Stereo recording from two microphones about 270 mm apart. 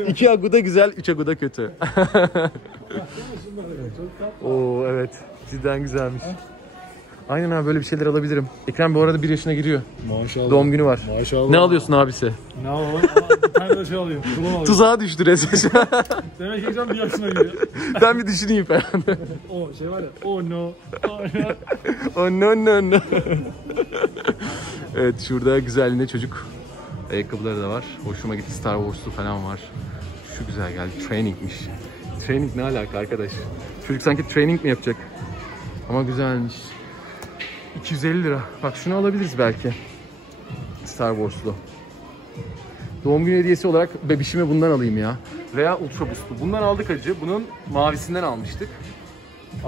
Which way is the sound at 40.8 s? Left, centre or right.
Centre.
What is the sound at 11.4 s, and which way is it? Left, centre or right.
A man's voice, left.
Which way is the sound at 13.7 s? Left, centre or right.
Centre.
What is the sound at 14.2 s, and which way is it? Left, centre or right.
A man's voice, left.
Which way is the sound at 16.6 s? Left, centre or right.
Centre.